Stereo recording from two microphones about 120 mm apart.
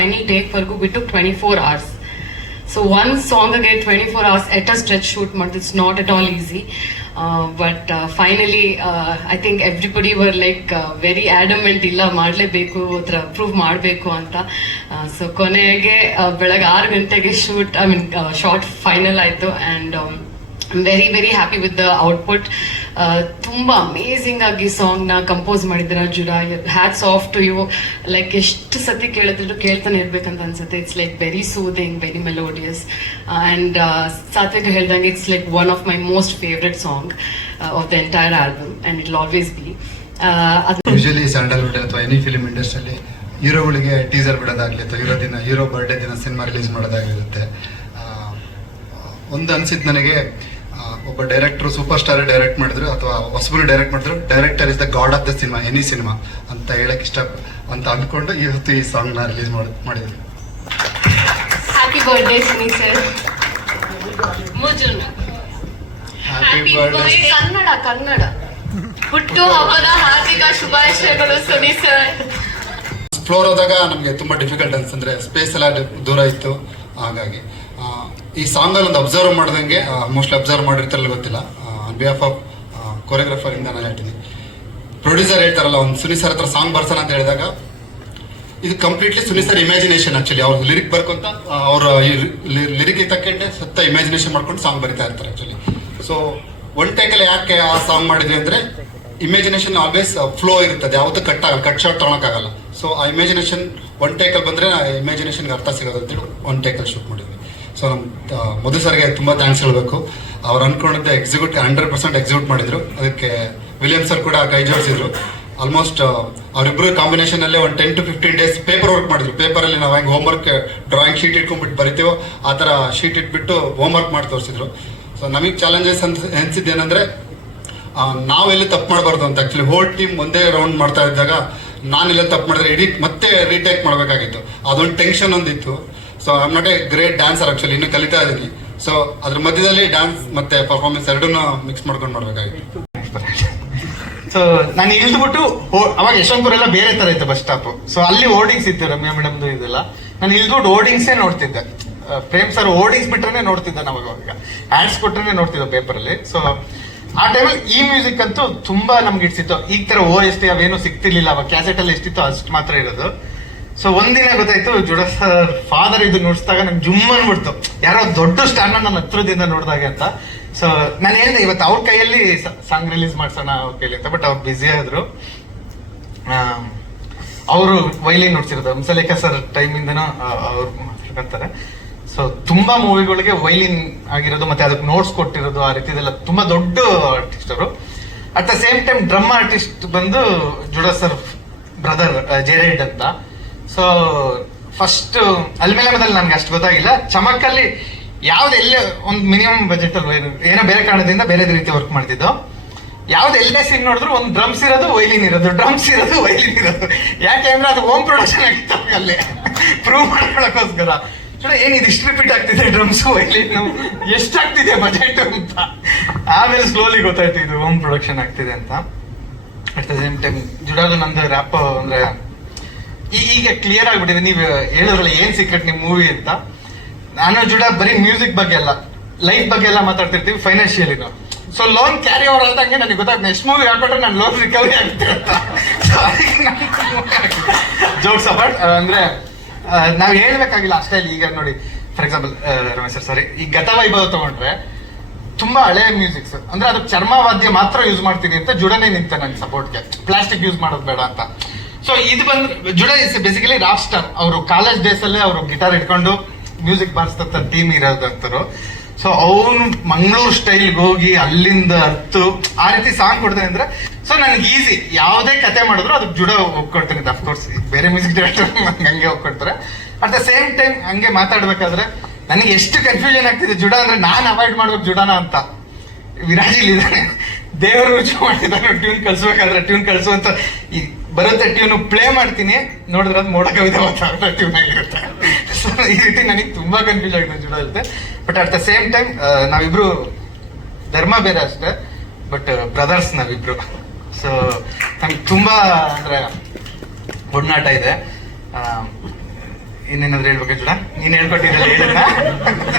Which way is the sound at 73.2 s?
55° left (ahead or behind).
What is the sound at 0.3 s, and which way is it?
A woman's voice, 65° left (ahead or behind).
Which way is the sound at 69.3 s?
55° left (ahead or behind).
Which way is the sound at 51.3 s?
55° left (ahead or behind).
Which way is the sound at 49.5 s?
50° left (ahead or behind).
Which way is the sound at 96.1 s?
60° left (ahead or behind).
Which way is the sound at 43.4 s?
50° left (ahead or behind).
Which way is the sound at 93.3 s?
55° left (ahead or behind).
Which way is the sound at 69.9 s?
60° left (ahead or behind).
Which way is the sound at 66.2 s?
55° left (ahead or behind).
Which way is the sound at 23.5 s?
65° left (ahead or behind).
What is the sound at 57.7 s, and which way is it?
A man's voice, 50° left (ahead or behind).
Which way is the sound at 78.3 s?
50° left (ahead or behind).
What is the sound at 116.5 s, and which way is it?
A man's voice, 50° left (ahead or behind).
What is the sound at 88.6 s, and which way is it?
A man's voice, 55° left (ahead or behind).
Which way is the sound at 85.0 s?
55° left (ahead or behind).